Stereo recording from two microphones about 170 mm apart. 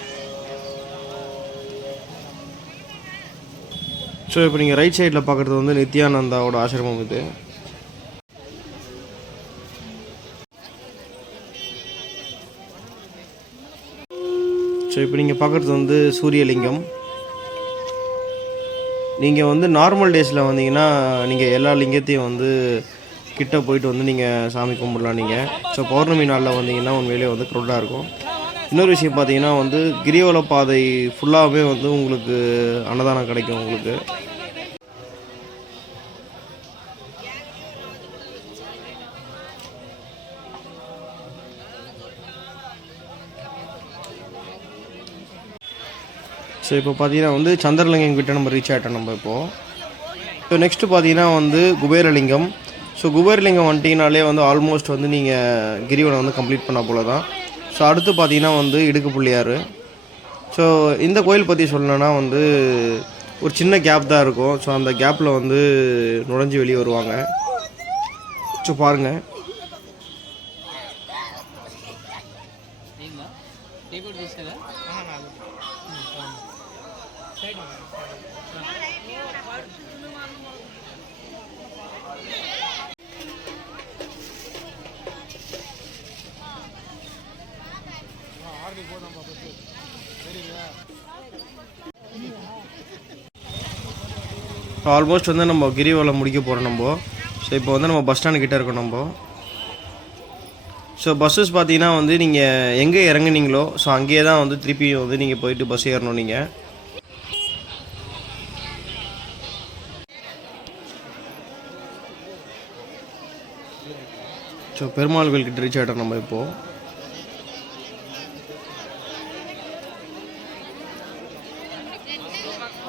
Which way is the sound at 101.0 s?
5° right (ahead or behind).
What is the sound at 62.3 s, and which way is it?
Speech, 15° right (ahead or behind).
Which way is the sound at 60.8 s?
15° right (ahead or behind).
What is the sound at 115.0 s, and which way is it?
Speech, 5° right (ahead or behind).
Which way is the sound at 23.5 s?
10° right (ahead or behind).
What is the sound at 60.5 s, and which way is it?
A man's voice, centre (ahead or behind).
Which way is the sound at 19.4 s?
10° right (ahead or behind).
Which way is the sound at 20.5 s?
5° right (ahead or behind).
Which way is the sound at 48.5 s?
15° right (ahead or behind).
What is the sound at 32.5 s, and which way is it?
Speech, 10° right (ahead or behind).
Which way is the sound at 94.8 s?
5° right (ahead or behind).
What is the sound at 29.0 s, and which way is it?
Speech, 10° right (ahead or behind).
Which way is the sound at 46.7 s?
5° right (ahead or behind).